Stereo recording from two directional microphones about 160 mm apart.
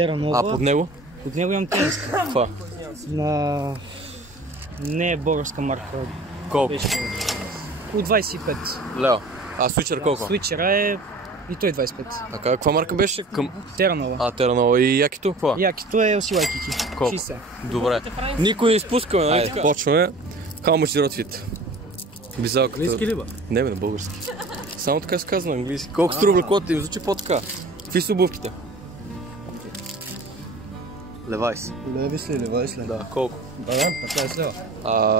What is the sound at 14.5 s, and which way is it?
Speech, 55° right (ahead or behind).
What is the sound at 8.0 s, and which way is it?
Speech, 70° right (ahead or behind).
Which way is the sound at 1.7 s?
20° right (ahead or behind).